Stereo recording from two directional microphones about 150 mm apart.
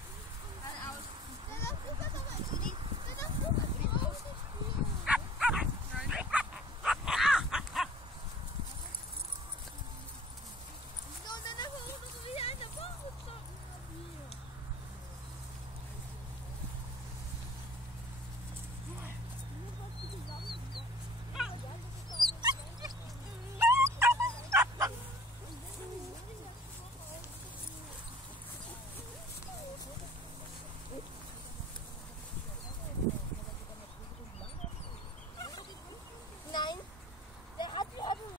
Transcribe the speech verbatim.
Nein.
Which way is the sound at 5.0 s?
5° right (ahead or behind).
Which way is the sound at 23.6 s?
15° right (ahead or behind).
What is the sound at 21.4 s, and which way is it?
Dog, 5° right (ahead or behind).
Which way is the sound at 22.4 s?
25° right (ahead or behind).